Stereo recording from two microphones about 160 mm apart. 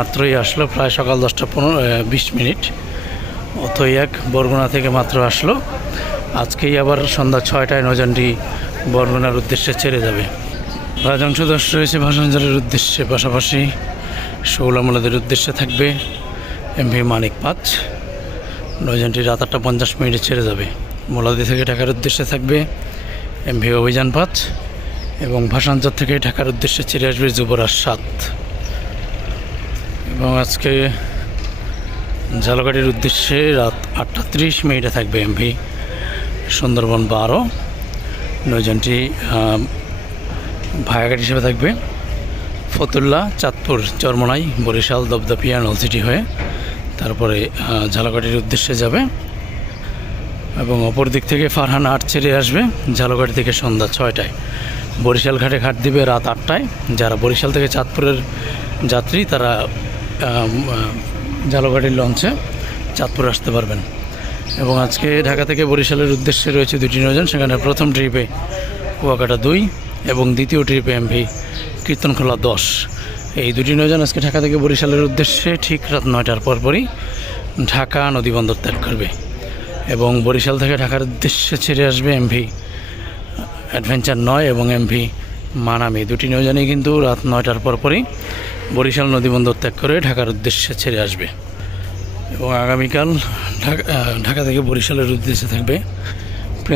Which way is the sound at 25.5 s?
15° right (ahead or behind).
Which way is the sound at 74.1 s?
35° right (ahead or behind).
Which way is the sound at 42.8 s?
30° right (ahead or behind).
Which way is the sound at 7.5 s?
15° right (ahead or behind).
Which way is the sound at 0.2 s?
10° right (ahead or behind).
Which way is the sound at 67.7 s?
15° right (ahead or behind).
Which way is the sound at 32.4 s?
10° right (ahead or behind).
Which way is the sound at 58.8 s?
10° right (ahead or behind).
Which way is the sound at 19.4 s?
5° right (ahead or behind).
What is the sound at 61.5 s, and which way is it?
Speech, 30° right (ahead or behind).